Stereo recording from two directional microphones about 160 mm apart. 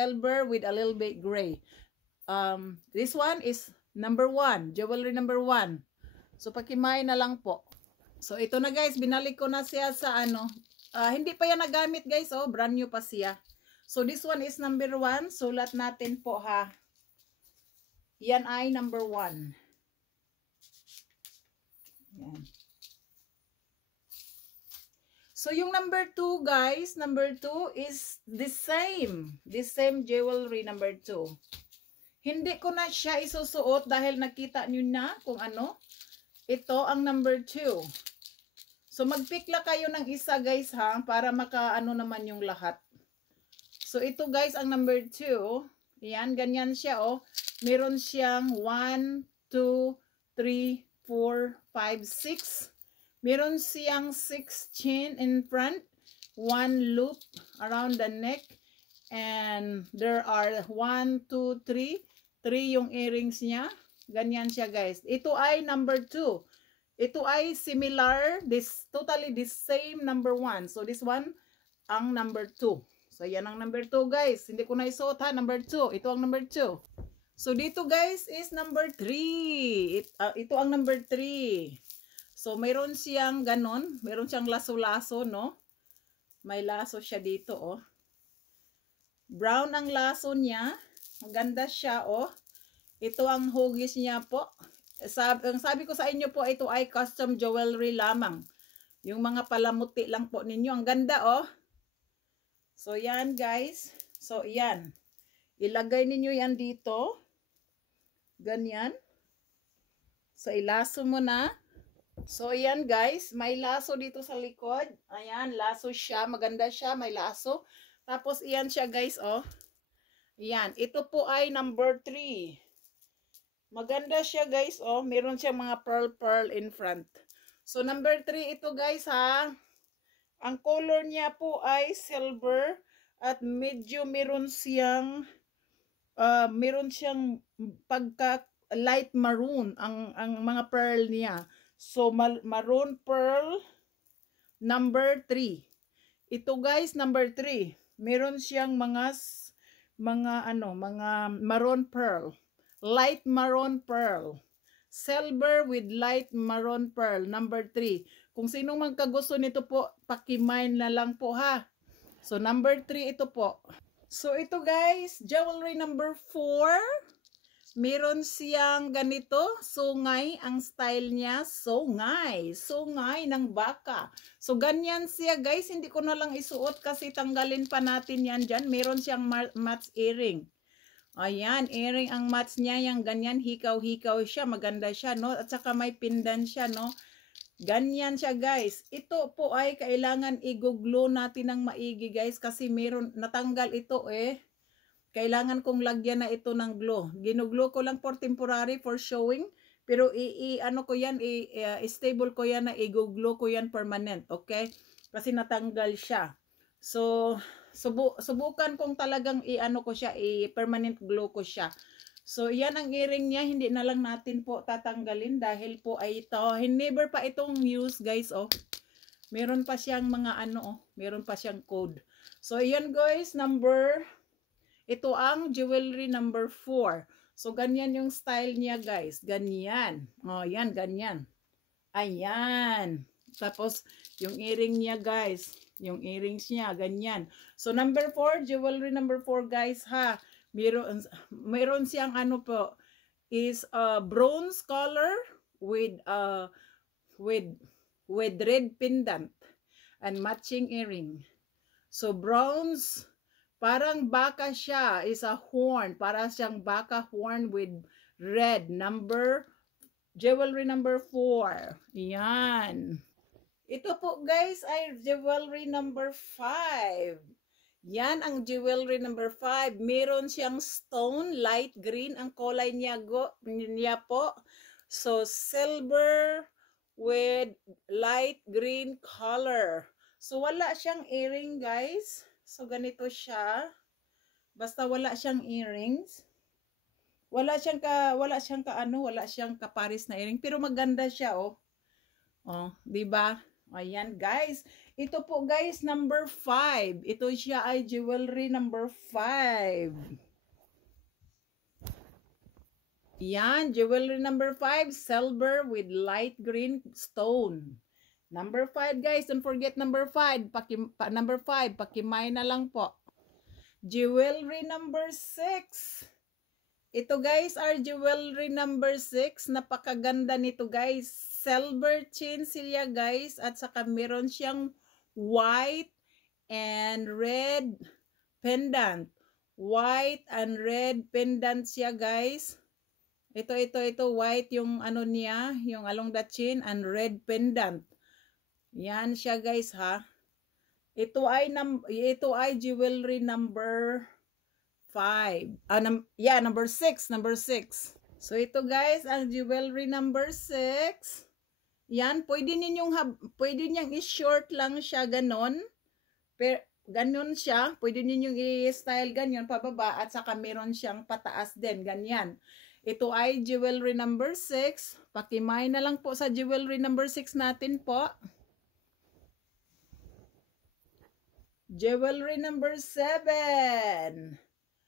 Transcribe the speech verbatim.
silver with a little bit gray. Um, this one is number one, jewelry number one. So pakimay na lang po. So ito na guys, binalik ko na siya sa ano. Uh, hindi pa yan nagamit guys, oh, brand new pa siya. So this one is number one. Sulat natin po ha. Yan ay number one. Yan. So yung number two guys, number two is the same. The same jewelry number two. Hindi ko na siya isusuot dahil nakita nyo na kung ano. Ito ang number two. So magpikla kayo ng isa guys ha, para maka-ano naman yung lahat. So ito guys ang number two. Yan, ganyan siya oh. Meron siyang one, two, three, four, five, six. Meron siyang six chain in front, one loop around the neck, and there are one, two, three, three yung earrings niya. Ganyan siya guys. Ito ay number two. Ito ay similar, this totally the same number one. So this one ang number two. So yan ang number two guys. Hindi ko na isuot ha, number two. Ito ang number two. So dito guys is number three. It, uh, ito ang number three. So, mayroon siyang ganon. Mayroon siyang laso-laso, no? May laso siya dito, oh. Brown ang laso niya. Maganda siya, oh. Ito ang hugis niya po. Sabi, ang sabi ko sa inyo po, ito ay custom jewelry lamang. Yung mga palamuti lang po ninyo. Ang ganda, oh. So, yan, guys. So, yan. Ilagay ninyo yan dito. Ganyan. So, ilaso mo na. So, ayan guys, may laso dito sa likod. Ayan, laso siya. Maganda siya, may laso. Tapos, ayan siya guys, oh. Ayan, ito po ay number three. Maganda siya guys, oh. Meron siya mga pearl-pearl in front. So, number three ito guys, ha. Ang color niya po ay silver. At medyo meron siyang, uh, meron siyang pagka light maroon ang, ang mga pearl niya. So, maroon pearl, number three. Ito guys, number three. Meron siyang mga, mga ano, mga maroon pearl. Light maroon pearl. Silver with light maroon pearl, number three. Kung sinong magkagusto nito po, pakimine na lang po ha. So, number three ito po. So, ito guys, jewelry number four. Meron siyang ganito, sungay ang style niya, sungay, sungay ng baka. So ganyan siya guys, hindi ko na lang isuot kasi tanggalin pa natin yan dyan. Meron siyang match earring. Ayan, earring ang match niya, yung ganyan, hikaw-hikaw siya, maganda siya, no? At saka may pindan siya, no? Ganyan siya guys. Ito po ay kailangan i-glue natin ng maigi guys kasi meron, natanggal ito eh. Kailangan kong lagyan na ito ng glue. Ginuglo ko lang for temporary for showing. Pero i, i ano ko yan, i, uh, stable ko yan na i-glue ko yan permanent. Okay? Kasi natanggal siya. So, subu subukan kong talagang i-ano ko siya, i-permanent glue ko siya. So, yan ang earring niya. Hindi na lang natin po tatanggalin dahil po ay ito. Never pa itong use, guys, oh. Meron pa siyang mga ano, oh. Meron pa siyang code. So, yan, guys, number, ito ang jewelry number four. So, ganyan yung style niya, guys. Ganyan. Oh, yan, ganyan. Ayan. Tapos, yung earring niya, guys. Yung earrings niya, ganyan. So, number four, jewelry number four, guys, ha. Meron, meron siyang ano po, is a uh, bronze color with, uh, with, with red pendant and matching earring. So, bronze, parang baka siya, is a horn. Para siyang baka horn with red. Number, jewelry number four. Yan. Ito po, guys, ay jewelry number five. Yan ang jewelry number five. Meron siyang stone, light green. Ang kulay niya, go, niya po. So, silver with light green color. So, wala siyang earring, guys. So, ganito siya. Basta wala siyang earrings. Wala siyang ka, wala siyang ka ano, wala siyang kaparis na earring. Pero maganda siya, oh. Oh, diba? Ayan, guys. Ito po, guys, number five. Ito siya ay jewelry number five. Yan, jewelry number five. Silver with light green stone. Number five, guys. Don't forget number five. Paki, pa, number five. Pakimay na lang po. Jewelry number six. Ito, guys, are jewelry number six. Napakaganda nito, guys. Silver chain siya, guys. At saka meron siyang white and red pendant. White and red pendant siya, guys. Ito, ito, ito. White yung ano niya. Yung along the chin and red pendant. Yan siya, guys, ha. Ito ay, num ito ay jewelry number five. Ah, num yeah, number six. Number six. So, ito, guys, ang jewelry number six. Yan, pwede ninyong, pwede niyang i-short lang siya ganon. Pero, ganon siya. Pwede ninyong i-style ganyan, pababa. At saka meron siyang pataas din, ganyan. Ito ay jewelry number six. Pakimay na lang po sa jewelry number six natin po. Jewelry number seven.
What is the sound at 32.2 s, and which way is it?
A woman's voice, 20° left (ahead or behind).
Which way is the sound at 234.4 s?
30° left (ahead or behind).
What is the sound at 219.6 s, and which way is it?
Speech, 30° left (ahead or behind).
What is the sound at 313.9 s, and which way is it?
Speech, 35° left (ahead or behind).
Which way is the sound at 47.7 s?
30° left (ahead or behind).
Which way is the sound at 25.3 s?
20° left (ahead or behind).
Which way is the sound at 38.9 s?
25° left (ahead or behind).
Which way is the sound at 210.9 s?
25° left (ahead or behind).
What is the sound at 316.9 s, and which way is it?
Speech, 30° left (ahead or behind).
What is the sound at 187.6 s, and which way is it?
Speech, 30° left (ahead or behind).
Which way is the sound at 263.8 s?
30° left (ahead or behind).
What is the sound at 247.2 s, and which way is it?
Speech, 40° left (ahead or behind).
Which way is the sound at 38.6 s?
20° left (ahead or behind).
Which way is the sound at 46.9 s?
30° left (ahead or behind).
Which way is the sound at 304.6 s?
30° left (ahead or behind).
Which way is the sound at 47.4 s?
15° left (ahead or behind).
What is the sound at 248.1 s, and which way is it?
Speech, 30° left (ahead or behind).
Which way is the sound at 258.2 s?
30° left (ahead or behind).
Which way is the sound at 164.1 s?
25° left (ahead or behind).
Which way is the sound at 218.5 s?
25° left (ahead or behind).